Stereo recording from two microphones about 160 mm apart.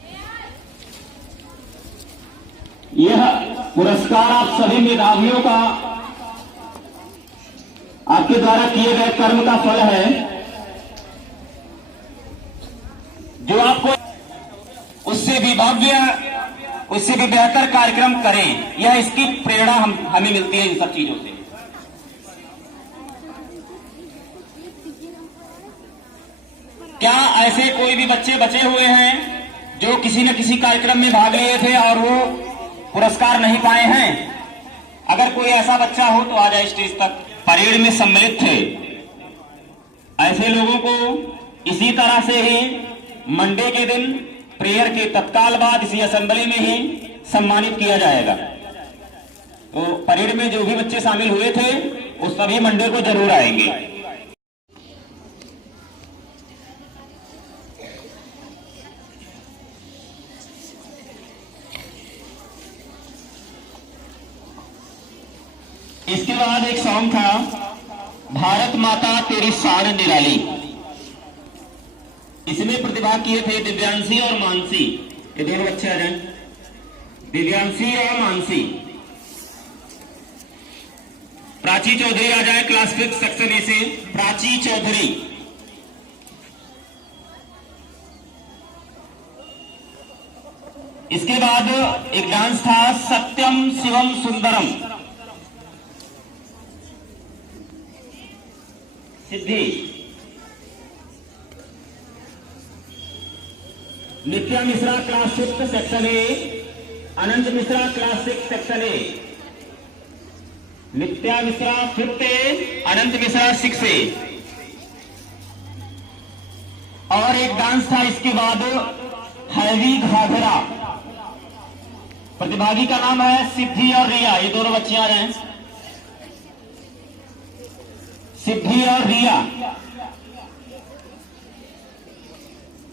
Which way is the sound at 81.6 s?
75° left (ahead or behind).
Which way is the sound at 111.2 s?
50° left (ahead or behind).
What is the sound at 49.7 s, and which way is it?
A man's voice, 40° left (ahead or behind).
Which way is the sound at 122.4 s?
20° left (ahead or behind).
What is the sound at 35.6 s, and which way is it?
A woman's voice, 65° left (ahead or behind).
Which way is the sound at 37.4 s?
20° left (ahead or behind).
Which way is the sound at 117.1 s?
25° left (ahead or behind).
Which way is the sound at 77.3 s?
80° left.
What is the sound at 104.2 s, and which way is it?
A man's voice, 35° right (ahead or behind).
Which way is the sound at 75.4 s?
80° left.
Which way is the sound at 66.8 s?
10° left (ahead or behind).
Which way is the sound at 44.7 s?
40° left (ahead or behind).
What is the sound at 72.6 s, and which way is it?
A man's voice, 35° left (ahead or behind).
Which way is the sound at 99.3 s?
40° right (ahead or behind).